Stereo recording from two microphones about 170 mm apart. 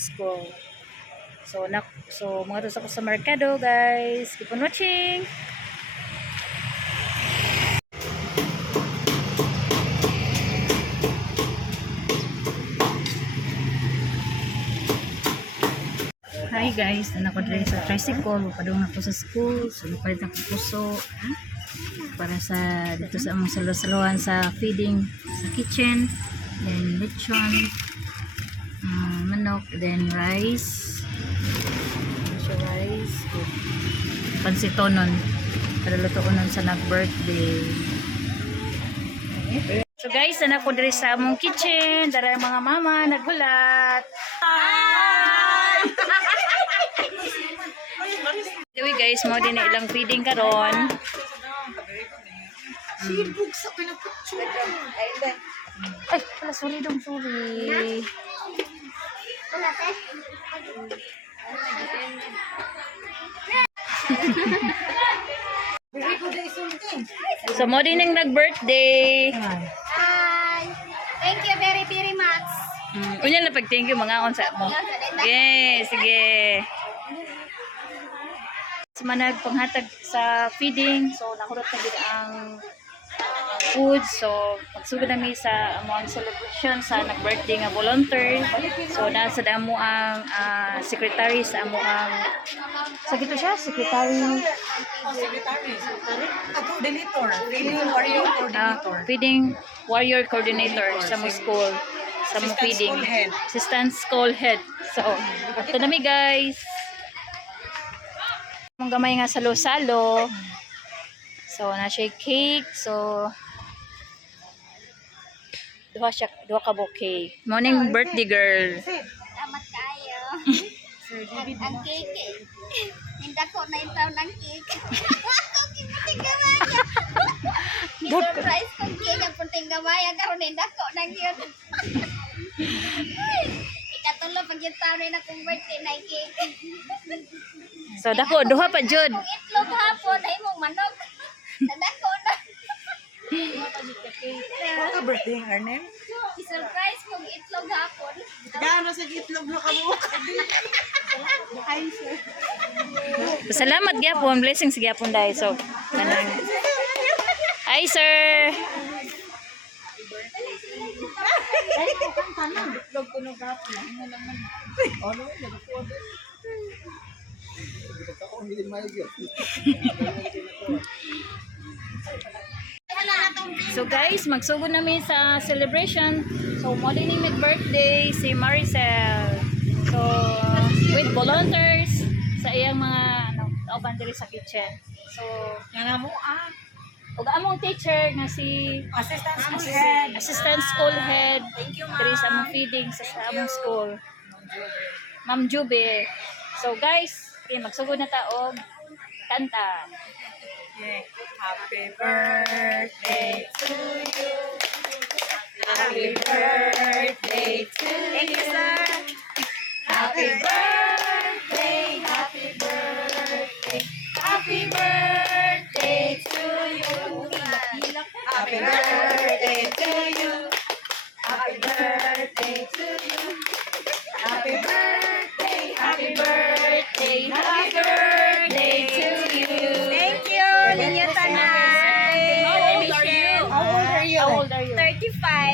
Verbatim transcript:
ko. So, nak so mga tos ako sa merkado, guys. Keep on watching! Hi guys, na ako dito sa tricycle, padung ako sa school, so napalit ako puso ha? Para sa dito sa among salo-saluhan sa feeding sa kitchen, then lechon, uh, manok, then rice, so rice, pansitonon, para luto ko nun sa nag-birthday. Okay. So guys, na ako dito sa among kitchen, dara mga mama naghulat. Anyway guys, mo din na ilang feeding karon. Sibuk sa pinaputso. Ay, pala sorry dong, sorry. So mo din ang nag-birthday. Hi. Thank you very very much. Mm, unya na pag thank you mga on sa mo. Yes, sige. Manag panghatag sa feeding, so nakurot na din ang uh, food, so magsugod nami sa among celebration sa nag-birthday nga volunteer. So nasa damo ang uh, secretary sa amo ang sa gito siya secretary oh, secretary uh, coordinator feeding warrior coordinator uh, feeding warrior coordinator sa mo school sa mo feeding assistant school head. So ito nami guys, mong gamay nga salo-salo. So na siya cake, so duha siya duha ka bouquet. Morning birthday girl. Salamat kayo. Ang cake. Hinda ko na yung taon ng cake. Ako kiputing gamaya. I-surprise kong cake ang puting gamaya karon hinda ko nang yun. Ikatulo pag yung taon na akong birthday na cake. So dako duha pa jud. Itlog hapon ay mong manok. Dako na. Ka birthday Arnel? I-surprise kong itlog hapon. Gaano sa itlog no kamo? Hi sir. Salamat gyapon, blessings gyapon dai. So kanang hi sir. Itlog kuno gapon. Imo lang man. Ano na ko? So guys, magsugod namin sa celebration. So morning nag-birthday si Maricel. So with volunteers sa iyang mga ano, kauban diri sa kitchen. So nga mo ah. Ug among teacher nga si assistant school head, assistant school head. Thank you ma'am. Diri sa among feeding sa among school. Ma'am Jube. So guys, okay, magsugod na ta og kanta. Yeah. Happy birthday to you. Happy birthday to you. Thank you, sir. Happy birthday, happy birthday, happy birthday to you. Happy birthday to you. Happy birthday to you. Happy birthday, happy birthday, happy birthday to you. Thank you, Ninyo Tanay. How old are you? How old are you? thirty-five.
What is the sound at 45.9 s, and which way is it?
Snicker, centre (ahead or behind).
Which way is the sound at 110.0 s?
5° left (ahead or behind).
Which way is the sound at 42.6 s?
25° left (ahead or behind).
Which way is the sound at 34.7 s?
Centre (ahead or behind).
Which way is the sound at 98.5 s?
10° right (ahead or behind).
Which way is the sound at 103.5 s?
Centre (ahead or behind).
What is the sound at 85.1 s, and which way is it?
Speech, 15° right (ahead or behind).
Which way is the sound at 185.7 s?
50° right (ahead or behind).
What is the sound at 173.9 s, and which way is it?
A woman's voice, 15° left (ahead or behind).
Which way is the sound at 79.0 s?
Centre (ahead or behind).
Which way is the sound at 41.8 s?
15° left (ahead or behind).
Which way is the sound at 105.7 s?
5° right (ahead or behind).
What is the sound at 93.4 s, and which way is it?
Speech, 15° right (ahead or behind).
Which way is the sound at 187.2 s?
20° left (ahead or behind).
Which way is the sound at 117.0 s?
40° right (ahead or behind).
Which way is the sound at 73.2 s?
Centre (ahead or behind).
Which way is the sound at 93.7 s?
Centre (ahead or behind).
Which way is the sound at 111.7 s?
Centre (ahead or behind).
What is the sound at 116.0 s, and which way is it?
Speech, 25° right (ahead or behind).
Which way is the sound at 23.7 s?
Centre (ahead or behind).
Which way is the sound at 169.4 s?
5° right (ahead or behind).